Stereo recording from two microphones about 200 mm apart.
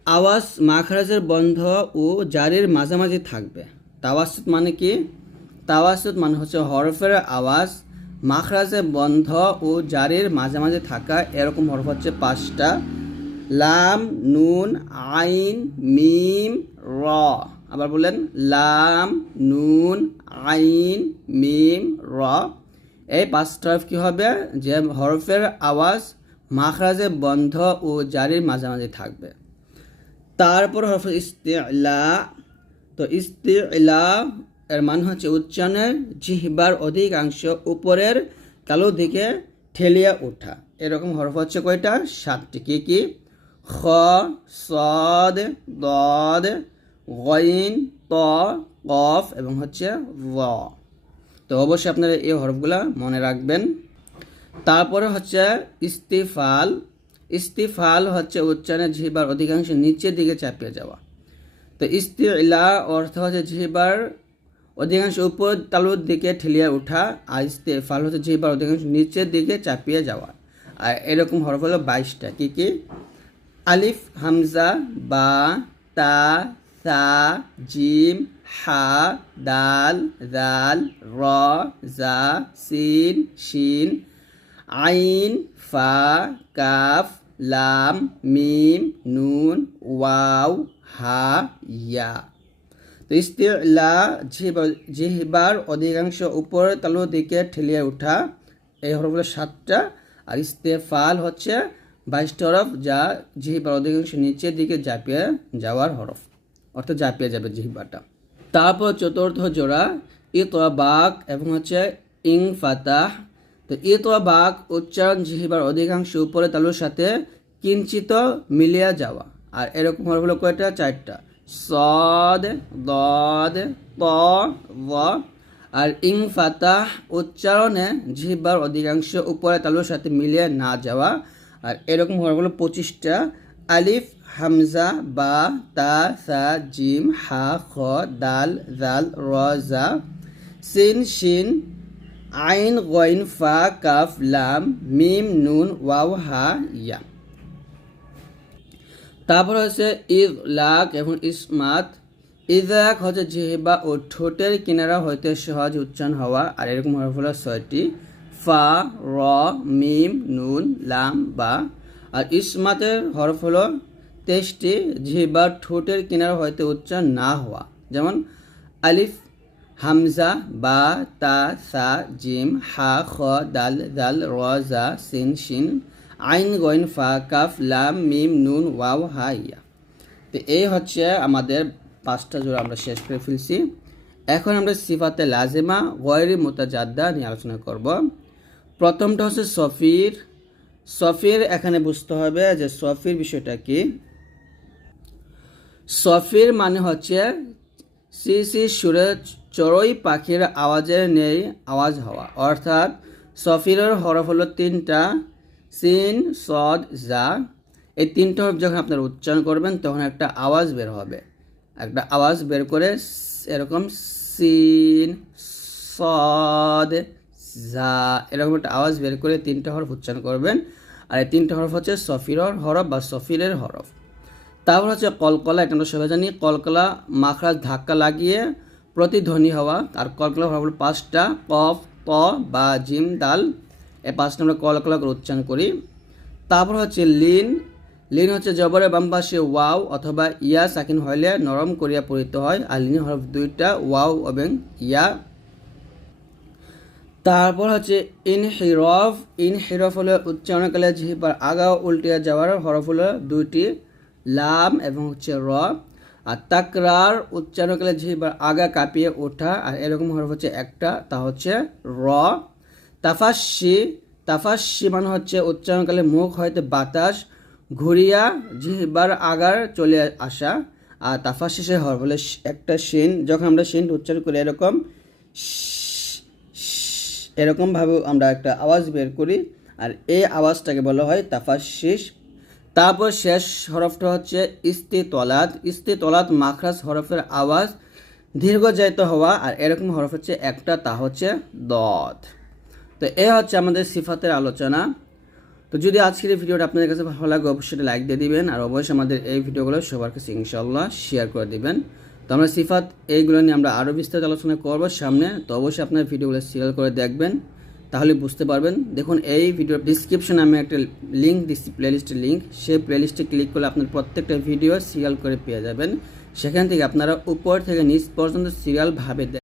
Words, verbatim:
আওয়াজ মাখরাজের বন্ধ ও জারির মাঝামাঝি থাকবে। তাওয়াসুত মানে কি? তাওয়াসুত মানে হচ্ছে হরফের আওয়াজ মাখরাজে বন্ধ ও জারির মাঝামাঝি থাকা। এরকম হরফ হচ্ছে পাঁচটা: লাম, নুন, আইন, মিম, র। আবার বলেন, লাম, নুন, আইন, মিম, র। এই পাঁচটা হরফ কী হবে? যে হরফের আওয়াজ মাখরাজে বন্ধ ও জারির মাঝামাঝি থাকবে। তারপর হরফ ইস্তিলা। তো ইস্তিলা এর মানে হচ্ছে উচ্চারণের জিহ্বার অধিকাংশ উপরের তালুর দিকে ঠেলিয়ে ওঠা। এরকম হরফ হচ্ছে কয়টা? সাতটি। কি কি? খ, সদ, দদ, গইন, ত, কফ এবং হচ্ছে র। তো অবশ্যই আপনারা এই হরফগুলা মনে রাখবেন। তারপরে হচ্ছে ইস্তিফাল। ইস্তিফাল হচ্ছে উচ্চারণের জিহ্বার অধিকাংশ নিচের দিকে চাপিয়ে যাওয়া। তো ইস্তিলা অর্থ হচ্ছে জিহ্বার অধিকাংশ উপর তালুর দিকে ঠেলিয়ে ওঠা, আর ইস্তিফাল হচ্ছে জিহ্বার অধিকাংশ নিচের দিকে চাপিয়ে যাওয়া। আর এরকম হরফ হলো বাইশটা। কি কি? আলিফ, হামজা, বা, তা, সা, জিম, হা, দাল, জাল, র, জা, সিন, শিন, আইন, ফা, কাফ, লাম, মিম, নুন, ওয়াও, হা, ইয়া। তো ইস্তিলা জিহ্বার অধিকাংশ উপর তালুর দিকে ঠেলিয়ে ওঠা। এই হরফগুলো সাতটা। আর ইস্তেফাল হচ্ছে বাইশটা হরফ, যা জিহ্বার অধিকাংশ নিচের দিকে ঝাঁপিয়ে যাওয়ার হরফ, অর্থাৎ ঝাঁপিয়ে যাবে জিহ্বাটা। তারপর চতুর্থ জোড়া ইতবাক এবং হচ্ছে ইনফাতাহ। তো ইতবাক উচ্চারণ জিহ্বার অধিকাংশ উপরে তালুর সাথে কিঞ্চিত মিলিয়ে যাওয়া। আর এরকম হরফ হলো কয়টা? চারটা: সদ, দদ, ত, ব। আর ইনফাতাহ উচ্চারণে জিহ্বার অধিকাংশ উপরে তালুর সাথে মিলিয়ে না যাওয়া। আর এরকম হরফ হলো পঁচিশটা: আলিফ, হামজা, বা, তা, সা, জিম, হা, খ, দাল, জাল, র, জা, সিন, শিন, আইন, গইন, ফা, কাফ, লাম, মিম, নুন, ওয়াও, হা, ইয়া। তারপর হচ্ছে ইদলাক এবং ইসমাত। ইদলাক হচ্ছে জিহ্বা ও ঠোঁটের কিনারা হইতে সহজ উচ্চারণ হওয়া। আর এরকম হরফ হলো ছয়টি: ফা, র, মিম, নুন, লাম, বা। আর ইসমাতের হরফ হলো তেইশটি, জিহ্বা ঠোঁটের কিনারা হইতে উচ্চারণ না হওয়া। যেমন আলিফ, হামজা, বা, তা, সা, জিম, হা, খ, দাল, দাল, র, জা, সিন, শিন, আইন, গইন, ফা, কাফ, লাম, মিম, নুন, ওয়াও, হা, ইয়া। তো এই হচ্ছে আমাদের পাঁচটা জোড়া আমরা শেষ করে ফেলছি। এখন আমরা সিফাতে লাজিমা গয়রি মুতাজাদ্দা নিয়ে আলোচনা করব। প্রথমটা হচ্ছে সফির। সফির এখানে বুঝতে হবে যে সফির বিষয়টা কি। সফির মানে হচ্ছে সি সি সুরে চড়ুই পাখির আওয়াজের নেই আওয়াজ হওয়া, অর্থাৎ সফিরের হরফ হলো তিনটা, সিন, সদ, জা। এই তিনটা হরফ যখন আপনারা উচ্চারণ করবেন তখন একটা আওয়াজ বের হবে, একটা আওয়াজ বের করে এরকম সিন, সদ, জা এরকম একটা আওয়াজ বের করে তিনটা হরফ উচ্চারণ করবেন। আর এই তিনটা হরফ হচ্ছে সফিরের হরফ বা সফিরের হরফ। তারপর হচ্ছে কলকলা। এটা আমরা সবাই জানি কলকলা মাখরাজ ধাক্কা লাগিয়ে প্রতিধ্বনি হওয়া। আর কলকলা হরফ হলো পাঁচটা, কফ, ত, বা, জিম, দাল। এই পাঁচটা আমরা কলকলা করে উচ্চারণ করি। তারপর হচ্ছে লিন। লিন হচ্ছে জবরের বাম পাশে ওয়াও অথবা ইয়া সাকিন হইলে নরম করিয়া পড়িত হয়। আর লিন হরফ দুইটা, ওয়াও এবং ইয়া। তারপর হচ্ছে ইনহিরফ। ইনহিরফ হলো উচ্চারণকালে জিহ্বার আগা উল্টিয়া যাওয়ার হরফ হলো দুইটি, লাম এবং হচ্ছে র। আর তাকরার উচ্চারণকালে জিহ্বার আগা কাঁপিয়ে ওঠা, আর এরকম হরফ হচ্ছে একটা, তা হচ্ছে র। তাফাশি। তাফাশি মানে হচ্ছে উচ্চারণকালে মুখ হইতে বাতাস ঘুরিয়া জিহ্বার আগার চলে আসা। আর তাফাশিসের হরফ হলো একটা শিন। যখন আমরা শিন উচ্চারণ করি এরকম এরকমভাবে আমরা একটা আওয়াজ বের করি, আর এই আওয়াজটাকে বলা হয় তাফাশিস। তারপর শেষ হরফটা হচ্ছে ইস্তিতলাত। ইস্তিতলাত মাখরাজ হরফের আওয়াজ দীর্ঘজায়িত হওয়া, আর এরকম হরফ হচ্ছে একটা, তা হচ্ছে দদ। তো এ হচ্ছে আমাদের সিফাতের আলোচনা। তো যদি আজকের এই ভিডিওটা আপনাদের কাছে ভালো লাগে অবশ্যই লাইক দিয়ে দিবেন, আর অবশ্যই আমাদের এই ভিডিওগুলো সবার কাছে ইনশাআল্লাহ শেয়ার করে দিবেন। তো আমরা সিফাত এইগুলো নিয়ে আমরা আরও বিস্তারিত আলোচনা করবো সামনে। তো অবশ্যই আপনার ভিডিওগুলো সিরিয়াল করে দেখবেন, তাহলে বুঝতে পারবেন। দেখুন এই ভিডিওর ডিসক্রিপশনে আমি একটা লিঙ্ক দিচ্ছি, প্লেলিস্টের লিঙ্ক। সেই প্লেলিস্টে ক্লিক করলে আপনার প্রত্যেকটা ভিডিও সিরিয়াল করে পেয়ে যাবেন। সেখান থেকে আপনারা উপর থেকে নিচ পর্যন্ত সিরিয়ালভাবে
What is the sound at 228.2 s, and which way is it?
A man's voice, 20° left (ahead or behind).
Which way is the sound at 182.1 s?
10° left (ahead or behind).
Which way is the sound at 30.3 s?
30° left (ahead or behind).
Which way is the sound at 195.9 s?
25° left (ahead or behind).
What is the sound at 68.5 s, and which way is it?
Speech, 15° left (ahead or behind).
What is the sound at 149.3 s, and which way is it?
Speech, 25° left (ahead or behind).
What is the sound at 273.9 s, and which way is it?
Speech, 30° left (ahead or behind).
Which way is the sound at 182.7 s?
15° left (ahead or behind).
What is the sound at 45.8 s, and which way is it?
Speech, 15° left (ahead or behind).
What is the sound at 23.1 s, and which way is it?
Speech, 20° left (ahead or behind).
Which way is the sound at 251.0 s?
20° left (ahead or behind).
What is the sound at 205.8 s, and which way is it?
Speech, 15° left (ahead or behind).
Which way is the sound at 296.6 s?
15° left (ahead or behind).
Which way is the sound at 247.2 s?
25° left (ahead or behind).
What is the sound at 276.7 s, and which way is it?
Speech, 35° left (ahead or behind).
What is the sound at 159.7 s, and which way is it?
A woman's voice, 15° left (ahead or behind).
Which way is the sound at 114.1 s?
25° left (ahead or behind).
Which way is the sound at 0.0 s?
35° left (ahead or behind).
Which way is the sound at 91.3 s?
20° left (ahead or behind).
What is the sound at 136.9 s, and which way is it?
Speech, 15° left (ahead or behind).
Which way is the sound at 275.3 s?
30° left (ahead or behind).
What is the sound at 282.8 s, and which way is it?
Speech, 15° left (ahead or behind).